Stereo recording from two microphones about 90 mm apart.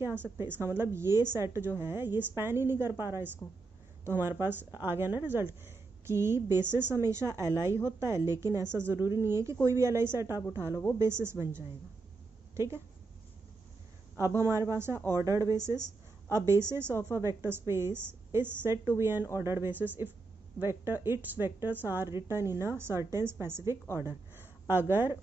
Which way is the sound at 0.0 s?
25° right (ahead or behind).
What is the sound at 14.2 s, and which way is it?
A woman's voice, 30° right (ahead or behind).